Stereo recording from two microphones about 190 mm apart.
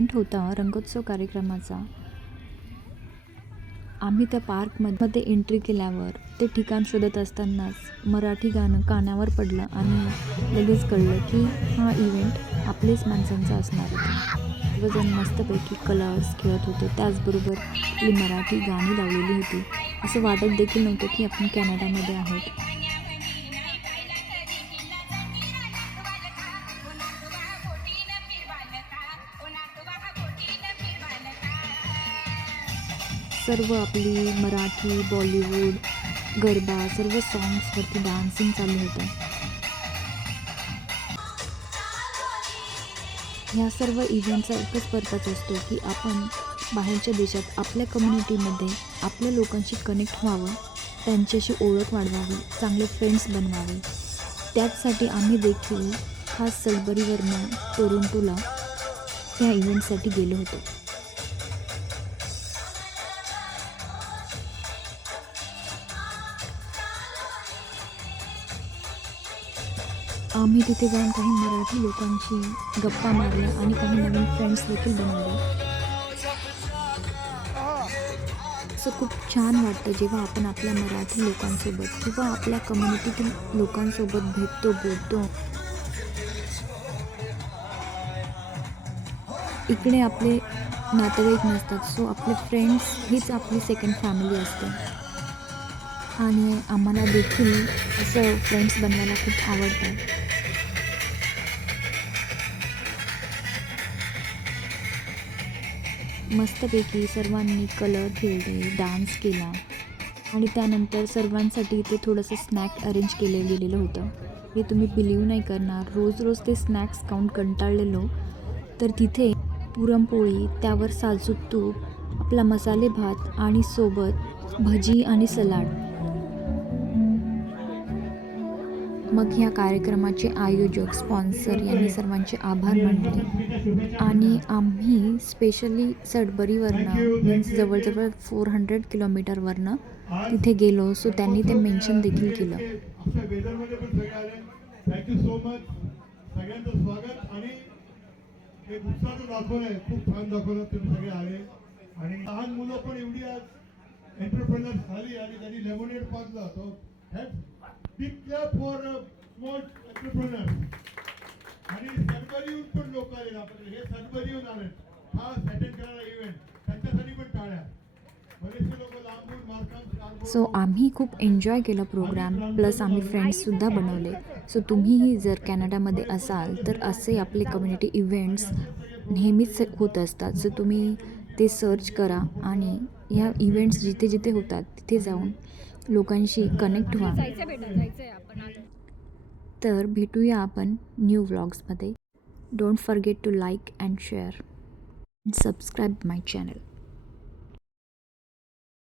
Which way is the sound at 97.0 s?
60° left (ahead or behind).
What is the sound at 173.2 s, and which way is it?
A woman's voice, 10° left (ahead or behind).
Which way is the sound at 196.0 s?
5° right (ahead or behind).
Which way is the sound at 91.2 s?
Centre (ahead or behind).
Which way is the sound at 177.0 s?
15° right (ahead or behind).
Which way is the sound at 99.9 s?
65° left (ahead or behind).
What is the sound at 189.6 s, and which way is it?
A woman's voice, 10° right (ahead or behind).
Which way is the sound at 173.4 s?
15° right (ahead or behind).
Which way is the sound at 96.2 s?
20° right (ahead or behind).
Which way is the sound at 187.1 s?
50° left (ahead or behind).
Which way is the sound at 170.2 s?
15° right (ahead or behind).